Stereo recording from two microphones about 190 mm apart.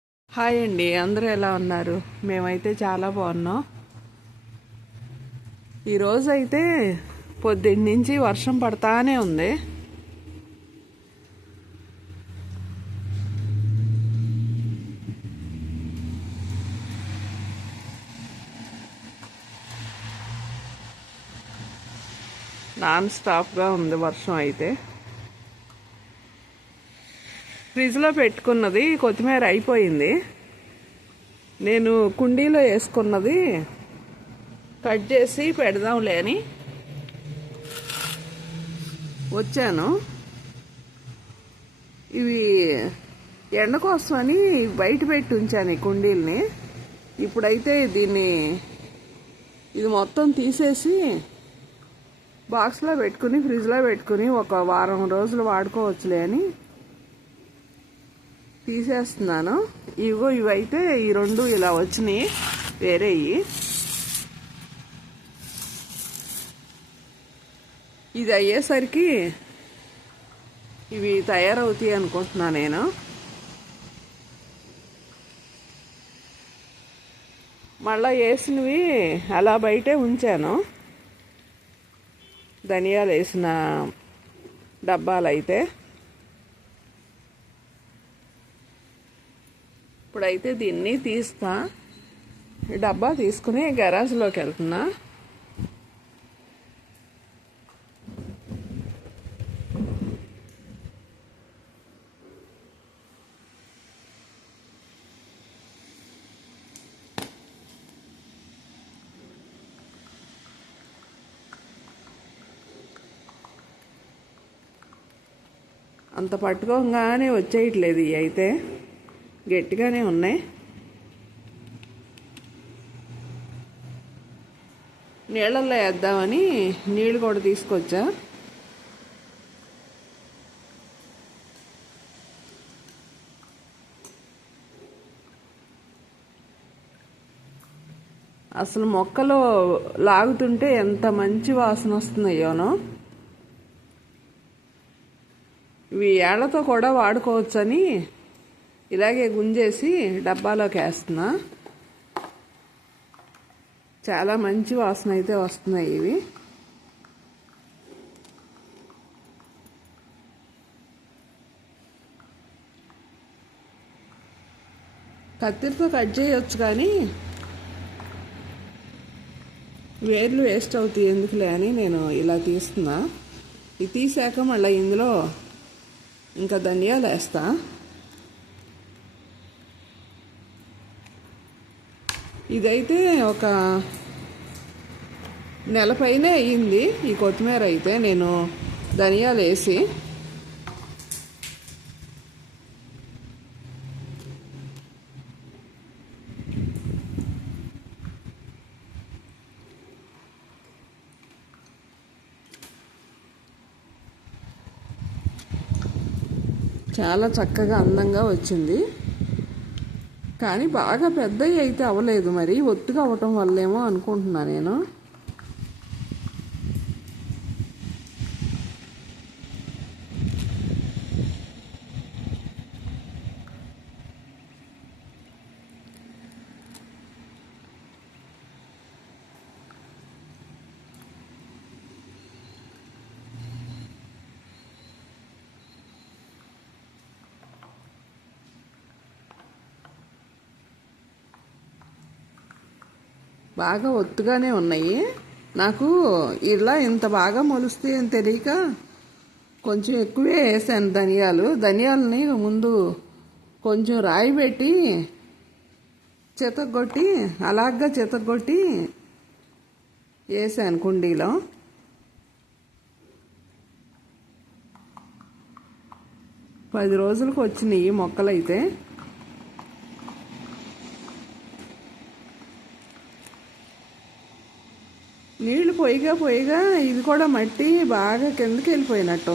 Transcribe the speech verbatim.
Hi అండి, అందరూ ఎలా ఉన్నారు? మేమైతే చాలా బాగున్నాం. ఈరోజు అయితే పొద్దున్న నుంచి వర్షం పడతానే ఉంది. నాన్ స్టాప్గా ఉంది వర్షం. అయితే ఫ్రిడ్జ్లో పెట్టుకున్నది కొత్తిమీర అయిపోయింది. నేను కుండీలో వేసుకున్నది కట్ చేసి పెడదాంలే అని వచ్చాను. ఇవి ఎండ కోసమని బయట పెట్టి ఉంచాను ఈ కుండీల్ని. ఇప్పుడైతే దీన్ని ఇది మొత్తం తీసేసి బాక్స్లో పెట్టుకుని ఫ్రిడ్జ్లో పెట్టుకుని ఒక వారం రోజులు వాడుకోవచ్చులే అని తీసేస్తున్నాను. ఇవో ఇవైతే ఈ రెండు ఇలా వచ్చినాయి వేరేవి. ఇది అయ్యేసరికి ఇవి తయారవుతాయి అనుకుంటున్నా నేను. మళ్ళా వేసినవి అలా బయటే ఉంచాను. ధనియాలు వేసిన డబ్బాలు అయితే ఇప్పుడైతే దీన్ని తీస్తా. డబ్బా తీసుకుని గరాజ్లోకి వెళ్తున్నా. అంత పట్టుకోగానే వచ్చేయట్లేదు. ఇవి అయితే గట్టిగానే ఉన్నాయి. నీళ్ళల్లో వేద్దామని నీళ్ళు కూడా తీసుకొచ్చా. అసలు మొక్కలు లాగుతుంటే ఎంత మంచి వాసన వస్తున్నాయోనో. ఇవి ఏళ్లతో కూడా వాడుకోవచ్చని ఇలాగే గుంజేసి డబ్బాలోకి వేస్తున్నా. చాలా మంచి వాసన అయితే వస్తున్నాయి ఇవి. కత్తిరితో కట్ చేయొచ్చు కానీ వేర్లు వేస్ట్ అవుతాయి ఎందుకులే అని నేను ఇలా తీస్తున్నా. ఇది తీసాక మళ్ళీ ఇందులో ఇంకా ధనియాలు వేస్తా. ఇదైతే ఒక నెల పైనే అయ్యింది ఈ కొత్తిమీర అయితే నేను ధనియాలు వేసి. చాలా చక్కగా అందంగా వచ్చింది. కానీ బాగా పెద్దవి అయితే అవ్వలేదు. మరి ఒత్తుగా అవ్వటం వల్లేమో అనుకుంటున్నా నేను. బాగా ఒత్తుగానే ఉన్నాయి. నాకు ఇలా ఇంత బాగా మొలుస్తాయి అని తెలియక కొంచెం ఎక్కువే వేసాను ధనియాలు. ధనియాలని ముందు కొంచెం రాయి పెట్టి చితగొట్టి అలాగా చితగొట్టి వేసాను కుండీలో. పది రోజులకు వచ్చినాయి మొక్కలైతే. నీళ్లు పోయిగా పోయిగా ఇది కూడా మట్టి బాగా కిందకి వెళ్ళిపోయినట్టు.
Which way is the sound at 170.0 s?
30° right (ahead or behind).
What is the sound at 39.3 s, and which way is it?
A woman's voice, 15° right (ahead or behind).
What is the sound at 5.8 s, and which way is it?
Speech, 20° right (ahead or behind).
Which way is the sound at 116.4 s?
5° right (ahead or behind).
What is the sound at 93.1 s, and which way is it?
A woman's voice, 15° right (ahead or behind).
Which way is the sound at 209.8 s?
10° right (ahead or behind).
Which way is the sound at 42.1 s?
15° right (ahead or behind).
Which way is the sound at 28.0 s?
5° right (ahead or behind).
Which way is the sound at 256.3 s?
15° right (ahead or behind).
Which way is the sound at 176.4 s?
35° right (ahead or behind).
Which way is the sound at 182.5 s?
35° right (ahead or behind).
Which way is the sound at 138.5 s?
10° right (ahead or behind).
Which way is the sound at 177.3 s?
25° right (ahead or behind).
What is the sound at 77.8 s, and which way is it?
Speech, 10° right (ahead or behind).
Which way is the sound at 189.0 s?
30° right (ahead or behind).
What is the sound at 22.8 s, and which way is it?
Speech, 10° right (ahead or behind).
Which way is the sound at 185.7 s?
30° right (ahead or behind).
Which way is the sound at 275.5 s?
10° right (ahead or behind).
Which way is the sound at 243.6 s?
20° right (ahead or behind).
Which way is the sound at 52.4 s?
15° right (ahead or behind).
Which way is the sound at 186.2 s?
35° right (ahead or behind).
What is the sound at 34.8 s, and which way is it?
Speech, centre (ahead or behind).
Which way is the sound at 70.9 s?
10° right (ahead or behind).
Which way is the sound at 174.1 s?
35° right (ahead or behind).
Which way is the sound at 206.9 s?
25° right (ahead or behind).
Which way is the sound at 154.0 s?
10° right (ahead or behind).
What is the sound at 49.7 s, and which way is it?
Speech, 20° right (ahead or behind).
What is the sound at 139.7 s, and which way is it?
Speech, 5° right (ahead or behind).